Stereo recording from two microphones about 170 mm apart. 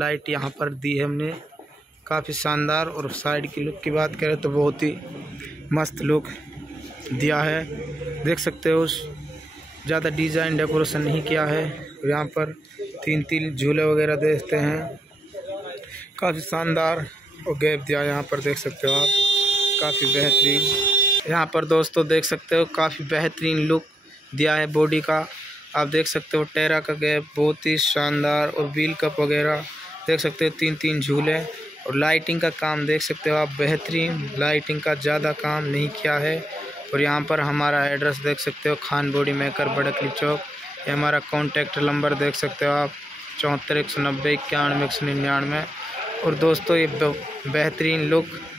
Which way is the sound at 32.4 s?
5° left (ahead or behind).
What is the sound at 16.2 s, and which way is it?
Speech, 5° left (ahead or behind).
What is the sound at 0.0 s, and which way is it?
A man's voice, centre (ahead or behind).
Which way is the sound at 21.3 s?
Centre (ahead or behind).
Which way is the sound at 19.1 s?
40° left (ahead or behind).